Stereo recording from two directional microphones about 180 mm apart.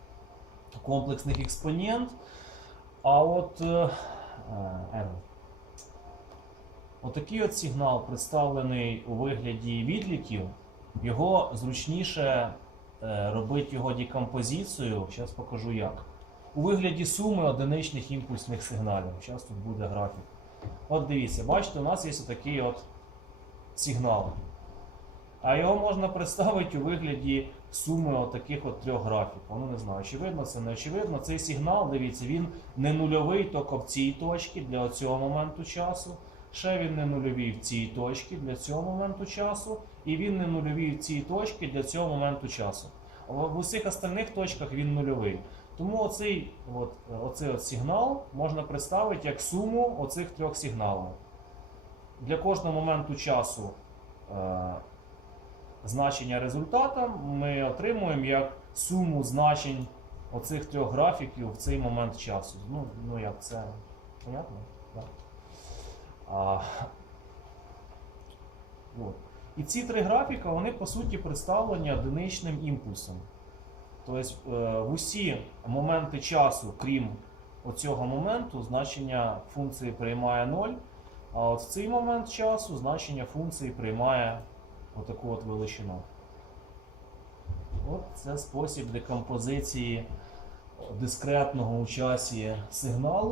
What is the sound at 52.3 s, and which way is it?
Speech, 45° right (ahead or behind).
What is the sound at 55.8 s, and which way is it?
Speech, 45° right (ahead or behind).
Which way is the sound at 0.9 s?
45° right (ahead or behind).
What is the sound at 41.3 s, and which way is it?
A man's voice, 45° right (ahead or behind).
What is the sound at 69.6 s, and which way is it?
Speech, 45° right (ahead or behind).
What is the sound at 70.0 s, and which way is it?
Speech, 45° right (ahead or behind).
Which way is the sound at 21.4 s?
45° right (ahead or behind).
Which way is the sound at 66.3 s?
45° right (ahead or behind).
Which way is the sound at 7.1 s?
45° right (ahead or behind).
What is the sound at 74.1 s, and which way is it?
Speech, 45° right (ahead or behind).